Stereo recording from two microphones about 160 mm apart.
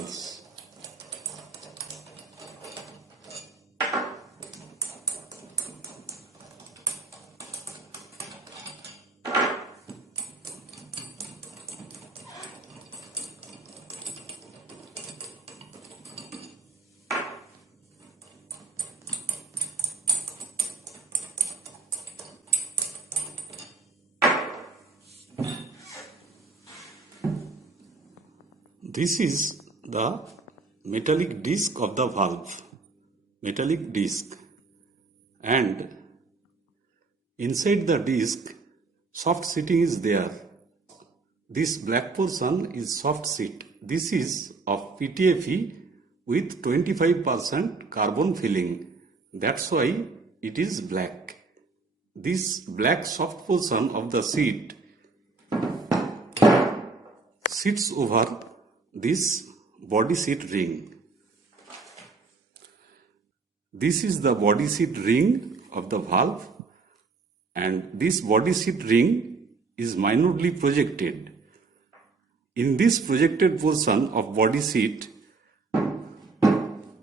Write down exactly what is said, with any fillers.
This is the metallic disc of the valve, metallic disc, and inside the disc soft seating is there. This black portion is soft seat. This is of P T F E with twenty-five percent carbon filling. That's why it is black. This black soft portion of the seat sits over this body seat ring. This is the body seat ring of the valve, and this body seat ring is minorly projected. In this projected portion of body seat,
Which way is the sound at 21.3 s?
20° right (ahead or behind).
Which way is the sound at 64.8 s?
80° right.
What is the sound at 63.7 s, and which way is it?
A man's voice, 65° right (ahead or behind).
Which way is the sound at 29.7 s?
45° right (ahead or behind).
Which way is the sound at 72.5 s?
60° right (ahead or behind).